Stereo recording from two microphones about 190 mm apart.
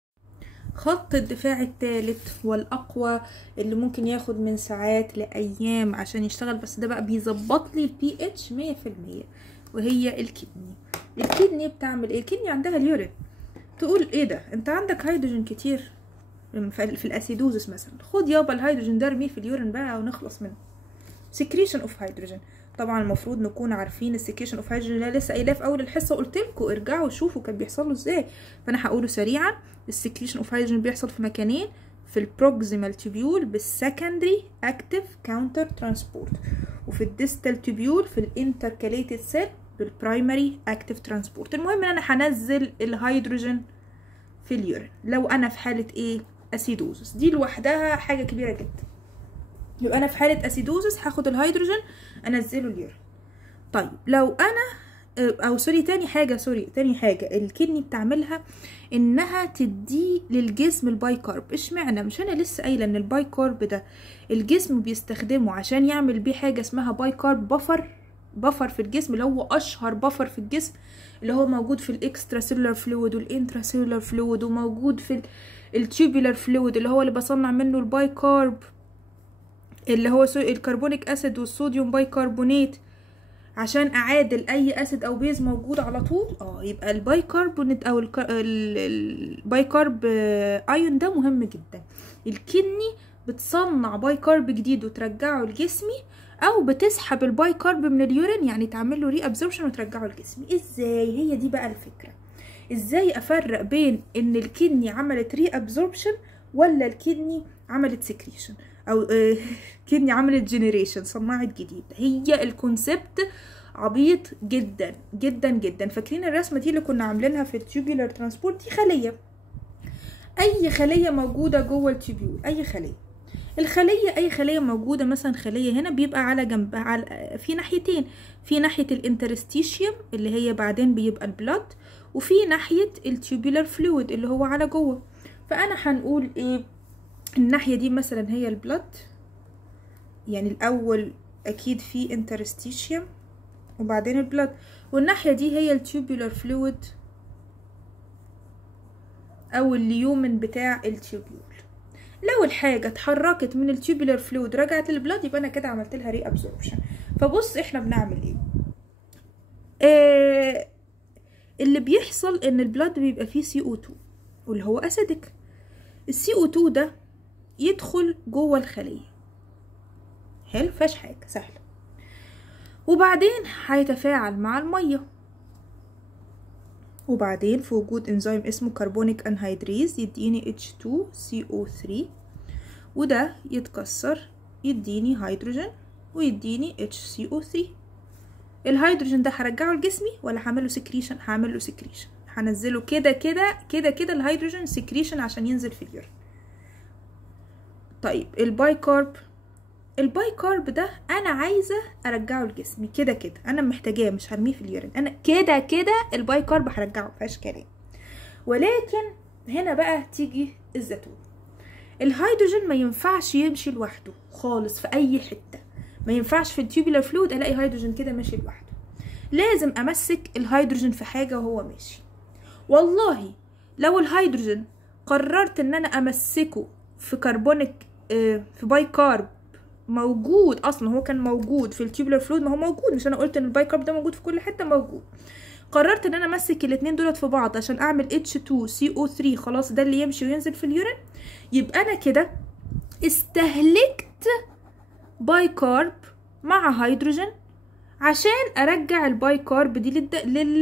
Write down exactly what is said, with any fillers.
خط الدفاع الثالث والأقوى اللي ممكن ياخد من ساعات لأيام عشان يشتغل، بس ده بقى بيظبط لي البي اتش مية في المية، وهي الكدني. الكدني بتعمل ايه؟ الكدني عندها اليورين. تقول ايه ده؟ انت عندك هيدروجين كتير في الاسيدوزس مثلا، خد يابا الهيدروجين ده ارميه في اليورين بقى ونخلص منه. سكريشن اوف هيدروجين. طبعا المفروض نكون عارفين السكريشن اوف هيدروجين اللي لسه قايلاه في اول الحصه، قلت لكم ارجعوا شوفوا كان بيحصل له ازاي، فانا هقوله سريعا. السكريشن اوف هيدروجين بيحصل في مكانين، في البروكسيمال تيبيول بالسكندري اكتيف كاونتر ترانسبورت، وفي الديستال تيبيول في الانتركاليتد سيل بالبرايمري اكتيف ترانسبورت. المهم ان انا هنزل الهيدروجين في اليورين لو انا في حاله ايه؟ اسيدوزس. دي لوحدها حاجه كبيره جدا. يبقى انا في حاله اسيدوزس هاخد الهيدروجين انزله اليورين. طيب لو انا او سوري تاني حاجه سوري تاني حاجه الكدني بتعملها انها تدي للجسم البايكارب. اشمعنى؟ مش انا لسه قايله ان البايكارب ده الجسم بيستخدمه عشان يعمل بيه حاجه اسمها بايكارب بفر بفر في الجسم، اللي هو اشهر بفر في الجسم، اللي هو موجود في الاكسترا سيلولار فلويد والانترا سيلولار فلويد، وموجود في التيوبولار فلويد اللي هو اللي بصنع منه البايكارب اللي هو الكربونيك اسيد والصوديوم بايكربونات، عشان اعادل اي اسيد او بيز موجود على طول. اه يبقى البايكربونات او البايكارب ايون ده مهم جدا. الكدني بتصنع بايكارب جديد وترجعه لجسمي، او بتسحب البايكارب من اليورين يعني تعمل له ري ابزوربشن وترجعه لجسمي. ازاي؟ هي دي بقى الفكره. ازاي افرق بين ان الكدني عملت ري ابزوربشن ولا الكدني عملت سكريشن او آه كدني عملت جينيريشن، صنعت جديد؟ هي الكونسبت عبيط جدا جدا جدا. فاكرين الرسمه دي اللي كنا عاملينها في التيوبولار ترانسبورت؟ دي خليه، اي خليه موجوده جوه التيوبول، اي خليه الخليه اي خليه موجوده، مثلا خليه هنا بيبقى على جنب على في ناحيتين، في ناحيه الانترستيشيوم اللي هي بعدين بيبقى البلاد، وفي ناحيه التيوبولار فلويد اللي هو على جوه. فانا هنقول ايه؟ الناحيه دي مثلا هي البلاد، يعني الاول اكيد في انترستيشيوم وبعدين البلاد، والناحيه دي هي التيوبولار فلويد او اليومن بتاع التيوبول. لو الحاجه اتحركت من التيوبولار فلويد رجعت للبلاد يبقى انا كده عملت لها ري ابزوربشن. فبص احنا بنعمل ايه؟ آه اللي بيحصل ان البلاد بيبقى فيه سي او اتنين واللي هو اسيدك. السي او اتنين ده يدخل جوه الخليه، حلو، فاش حاجه سهله، وبعدين هيتفاعل مع الميه، وبعدين في وجود انزيم اسمه كربونيك انهيدريز يديني اتش اتنين سي او تلاتة، وده يتكسر يديني هيدروجين ويديني اتش سي او تلاتة. الهيدروجين ده هرجعه لجسمي ولا هعمله سكريشن؟ هعمله سكريشن، هنزله كده كده كده كده الهيدروجين سكريشن عشان ينزل في اليورين. طيب البايكارب، البايكارب ده انا عايزه ارجعه لجسمي كده كده، انا محتاجاه مش هرميه في اليورين، انا كده كده البايكارب هرجعه مفيهاش كلام. ولكن هنا بقى تيجي الزيتون. الهيدروجين ما ينفعش يمشي لوحده خالص في اي حته، ما ينفعش في التيوبولار فلويد الاقي هيدروجين كده ماشي لوحده، لازم امسك الهيدروجين في حاجه وهو ماشي. والله لو الهيدروجين قررت ان انا امسكه في كربونيك آه في بايكارب موجود، اصلا هو كان موجود في التيوبولار فلويد، ما هو موجود، مش انا قلت ان البايكارب ده موجود في كل حته؟ موجود. قررت ان انا امسك الاثنين دولت في بعض عشان اعمل اتش اتنين سي او تلاتة، خلاص ده اللي يمشي وينزل في اليورين، يبقى انا كده استهلكت بايكارب مع هيدروجين عشان ارجع البايكارب دي لل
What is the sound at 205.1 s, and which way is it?
Speech, 5° left (ahead or behind).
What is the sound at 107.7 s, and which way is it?
A woman's voice, centre (ahead or behind).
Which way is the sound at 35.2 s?
20° left (ahead or behind).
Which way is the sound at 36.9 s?
10° left (ahead or behind).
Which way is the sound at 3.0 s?
20° left (ahead or behind).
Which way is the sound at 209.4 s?
10° left (ahead or behind).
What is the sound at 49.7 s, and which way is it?
A woman's voice, 20° left (ahead or behind).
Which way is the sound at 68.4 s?
5° left (ahead or behind).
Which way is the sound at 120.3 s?
15° left (ahead or behind).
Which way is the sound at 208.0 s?
10° left (ahead or behind).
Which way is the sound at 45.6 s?
Centre (ahead or behind).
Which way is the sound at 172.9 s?
5° right (ahead or behind).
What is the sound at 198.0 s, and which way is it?
Speech, centre (ahead or behind).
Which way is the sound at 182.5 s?
Centre (ahead or behind).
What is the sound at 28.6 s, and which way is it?
Speech, centre (ahead or behind).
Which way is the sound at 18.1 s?
Centre (ahead or behind).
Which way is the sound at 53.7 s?
10° right (ahead or behind).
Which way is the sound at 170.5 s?
5° right (ahead or behind).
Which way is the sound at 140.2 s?
5° left (ahead or behind).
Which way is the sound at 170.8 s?
5° left (ahead or behind).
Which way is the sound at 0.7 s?
5° right (ahead or behind).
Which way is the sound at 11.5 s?
20° left (ahead or behind).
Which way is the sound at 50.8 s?
15° right (ahead or behind).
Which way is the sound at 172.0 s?
5° left (ahead or behind).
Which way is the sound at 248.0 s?
5° left (ahead or behind).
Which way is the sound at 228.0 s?
10° right (ahead or behind).